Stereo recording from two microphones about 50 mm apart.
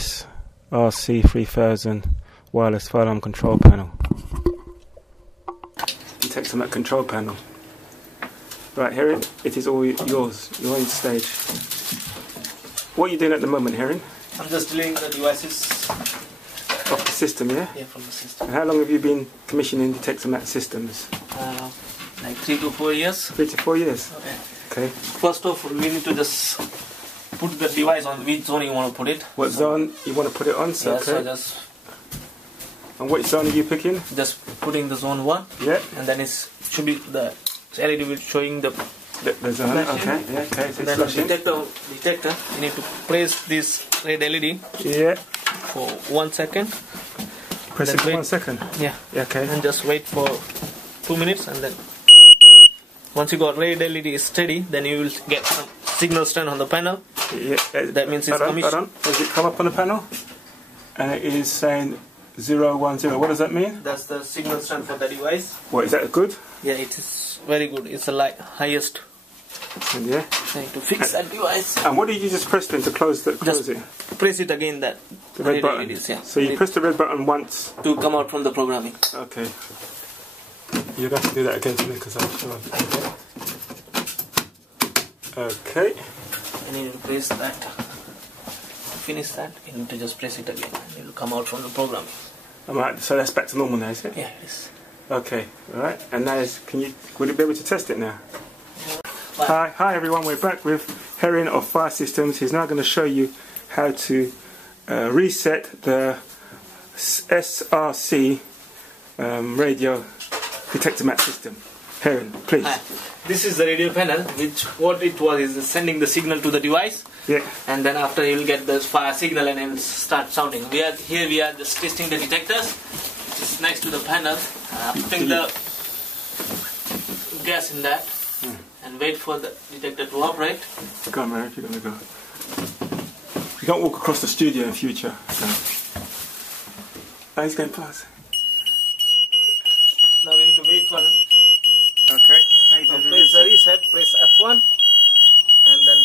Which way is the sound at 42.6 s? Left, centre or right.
Right.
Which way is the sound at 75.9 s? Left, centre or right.
Right.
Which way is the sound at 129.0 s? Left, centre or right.
Centre.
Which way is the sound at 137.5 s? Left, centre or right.
Centre.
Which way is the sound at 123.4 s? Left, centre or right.
Centre.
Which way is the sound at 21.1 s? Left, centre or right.
Centre.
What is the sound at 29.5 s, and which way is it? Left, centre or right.
Speech, centre.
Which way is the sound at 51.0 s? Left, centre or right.
Centre.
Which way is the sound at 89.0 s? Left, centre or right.
Right.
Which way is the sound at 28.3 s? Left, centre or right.
Right.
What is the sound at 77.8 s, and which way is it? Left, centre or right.
Speech, right.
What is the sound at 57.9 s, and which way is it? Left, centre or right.
Speech, right.